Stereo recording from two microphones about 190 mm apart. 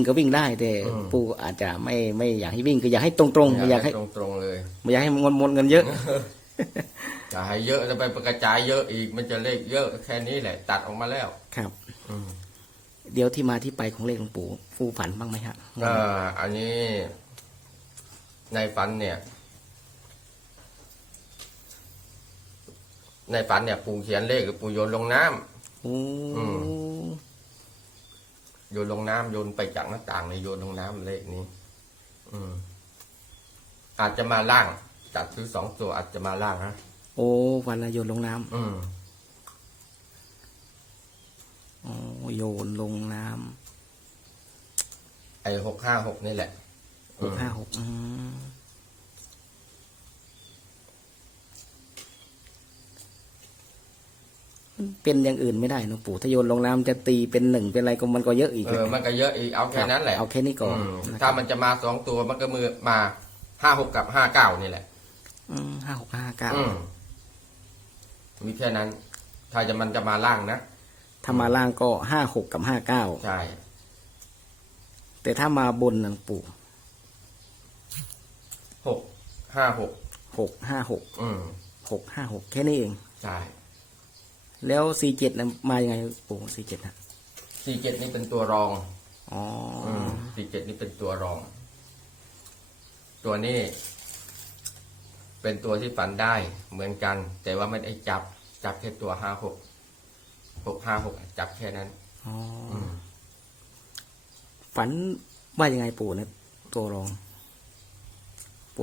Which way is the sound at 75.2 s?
10° left (ahead or behind).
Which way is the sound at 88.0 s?
20° right (ahead or behind).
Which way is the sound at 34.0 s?
15° right (ahead or behind).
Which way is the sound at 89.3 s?
10° left (ahead or behind).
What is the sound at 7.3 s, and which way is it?
Speech, 10° right (ahead or behind).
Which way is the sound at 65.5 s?
10° left (ahead or behind).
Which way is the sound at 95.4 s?
10° right (ahead or behind).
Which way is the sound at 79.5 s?
10° right (ahead or behind).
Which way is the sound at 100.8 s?
5° right (ahead or behind).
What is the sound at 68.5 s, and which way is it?
Speech, 15° right (ahead or behind).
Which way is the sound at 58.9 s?
10° right (ahead or behind).